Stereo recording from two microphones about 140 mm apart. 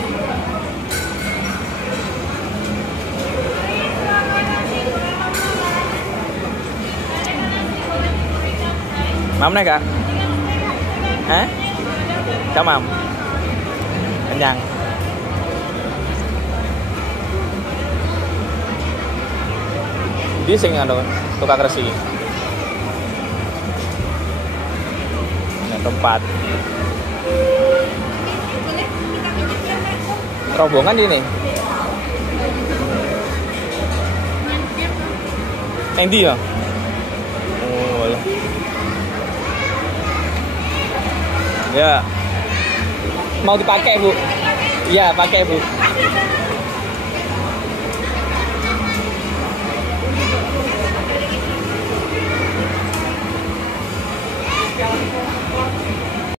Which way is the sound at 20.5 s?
30° right (ahead or behind).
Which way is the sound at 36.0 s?
15° right (ahead or behind).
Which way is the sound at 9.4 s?
20° right (ahead or behind).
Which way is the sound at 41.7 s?
20° right (ahead or behind).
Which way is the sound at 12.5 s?
15° right (ahead or behind).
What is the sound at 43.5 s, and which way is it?
Speech, 35° right (ahead or behind).